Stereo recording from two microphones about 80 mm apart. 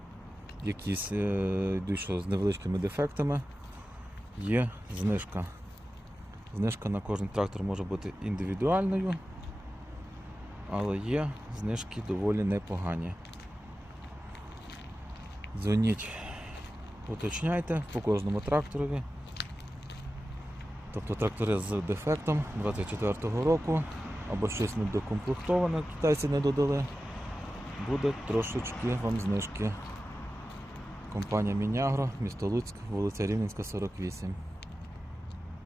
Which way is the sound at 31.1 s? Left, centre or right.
Right.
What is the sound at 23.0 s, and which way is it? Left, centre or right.
Speech, right.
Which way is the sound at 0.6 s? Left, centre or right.
Right.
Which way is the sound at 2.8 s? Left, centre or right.
Right.